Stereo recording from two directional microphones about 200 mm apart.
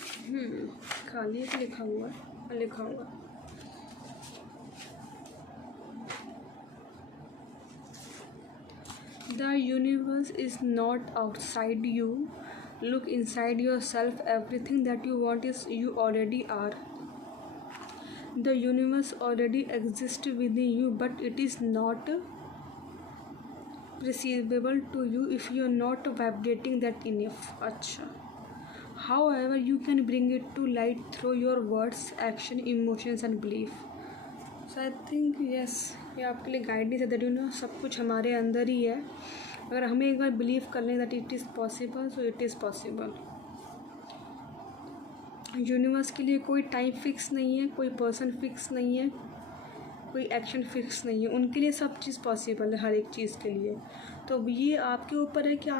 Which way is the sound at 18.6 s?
60° left (ahead or behind).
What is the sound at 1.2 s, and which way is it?
A woman's voice, 60° left (ahead or behind).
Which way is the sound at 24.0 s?
55° left (ahead or behind).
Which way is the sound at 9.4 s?
55° left (ahead or behind).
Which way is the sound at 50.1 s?
60° left (ahead or behind).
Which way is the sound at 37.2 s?
60° left (ahead or behind).